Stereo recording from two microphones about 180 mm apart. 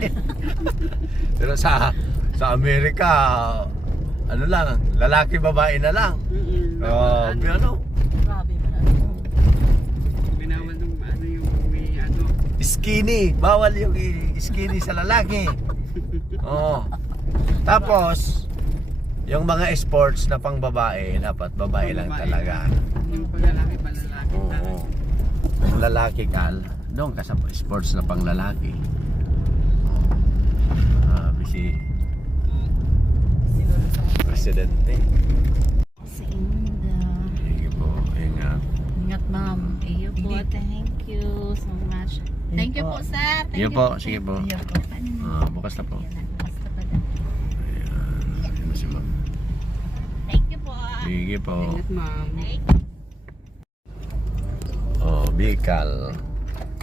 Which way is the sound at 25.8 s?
20° right (ahead or behind).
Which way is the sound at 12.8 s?
Centre (ahead or behind).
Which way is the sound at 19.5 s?
Centre (ahead or behind).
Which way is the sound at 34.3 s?
Centre (ahead or behind).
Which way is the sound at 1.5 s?
Centre (ahead or behind).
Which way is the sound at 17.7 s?
5° right (ahead or behind).